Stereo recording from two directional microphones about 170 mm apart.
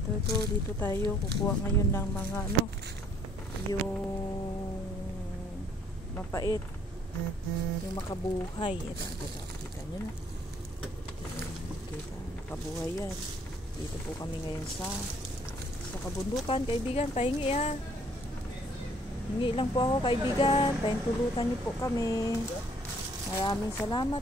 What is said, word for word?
So, ito, dito tayo kukuha ngayon ng mga ano, yung mapait, yung makabuhay. Ito, ito, kita nyo na. Kita, makabuhay yan. Dito po kami ngayon sa sa kabundukan, kaibigan. Pahingi ah. Hingi lang po ako, kaibigan. Pahintulutan niyo po kami. Maraming salamat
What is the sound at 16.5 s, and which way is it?
A woman's voice, 35° left (ahead or behind).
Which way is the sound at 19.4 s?
30° left (ahead or behind).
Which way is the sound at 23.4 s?
30° left (ahead or behind).